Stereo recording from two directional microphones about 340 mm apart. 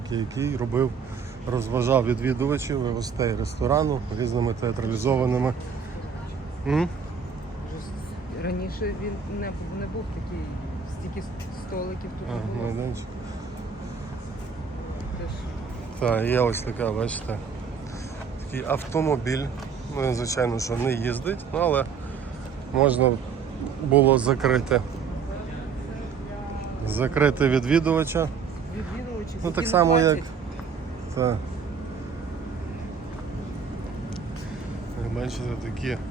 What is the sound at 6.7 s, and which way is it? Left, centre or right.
Speech, centre.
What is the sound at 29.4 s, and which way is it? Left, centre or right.
Speech, centre.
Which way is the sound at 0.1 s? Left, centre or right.
Centre.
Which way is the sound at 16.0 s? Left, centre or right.
Centre.